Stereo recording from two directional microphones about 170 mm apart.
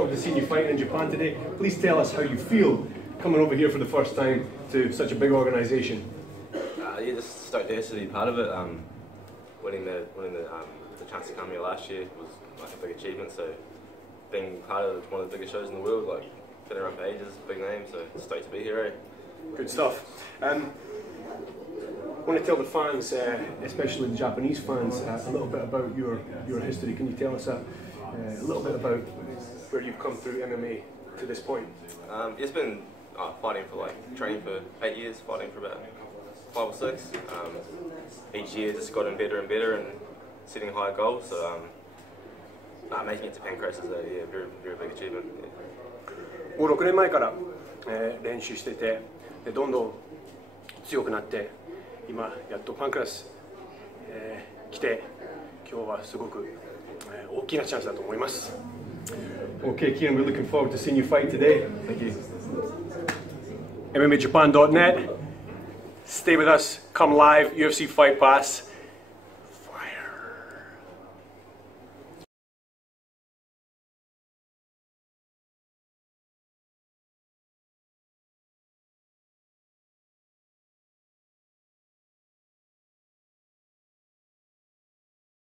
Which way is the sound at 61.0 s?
10° right (ahead or behind).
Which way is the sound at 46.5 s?
15° right (ahead or behind).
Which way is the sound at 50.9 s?
5° right (ahead or behind).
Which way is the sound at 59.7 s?
Centre (ahead or behind).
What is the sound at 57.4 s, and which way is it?
A man's voice, 5° right (ahead or behind).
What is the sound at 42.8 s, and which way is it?
Speech, 15° left (ahead or behind).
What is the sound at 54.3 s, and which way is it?
A man's voice, 5° right (ahead or behind).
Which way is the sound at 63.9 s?
5° right (ahead or behind).